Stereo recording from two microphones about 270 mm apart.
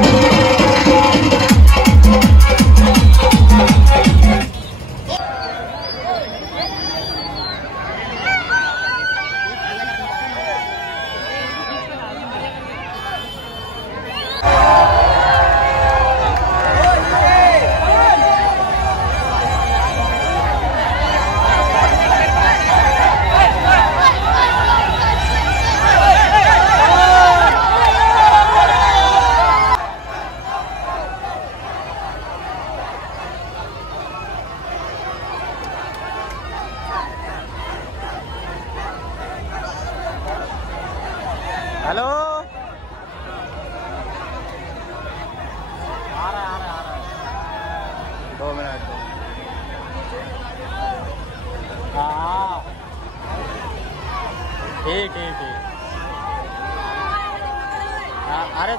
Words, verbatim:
hello आ रहा आ रहा आ रहा दो मिनट हाँ ठीक ठीक ठीक हाँ अरे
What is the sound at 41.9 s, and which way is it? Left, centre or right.
Speech, centre.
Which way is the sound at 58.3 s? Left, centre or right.
Centre.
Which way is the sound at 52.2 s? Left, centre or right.
Centre.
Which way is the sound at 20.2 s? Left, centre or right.
Centre.